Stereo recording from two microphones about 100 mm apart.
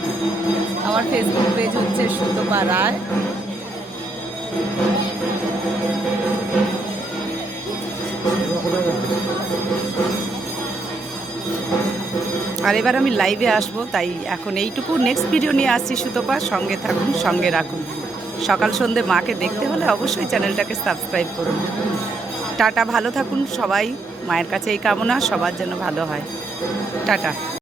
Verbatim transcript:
আমার Facebook page হচ্ছে সুতপা রায়। আর এবার আমি লাইভে আসব, তাই এখন এইটুকু। নেক্সট ভিডিও নিয়ে আসছি সুতপা, সঙ্গে থাকুন, সঙ্গে রাখুন। সকাল সন্ধে মাকে দেখতে হলে অবশ্যই চ্যানেলটাকে সাবস্ক্রাইব করুন। টাটা, ভালো থাকুন সবাই। মায়ের কাছে এই কামনা সবার জন্য ভালো হয়। টাটা।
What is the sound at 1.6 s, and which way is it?
Speech, 20° right (ahead or behind).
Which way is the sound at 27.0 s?
Centre (ahead or behind).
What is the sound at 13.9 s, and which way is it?
A woman's voice, centre (ahead or behind).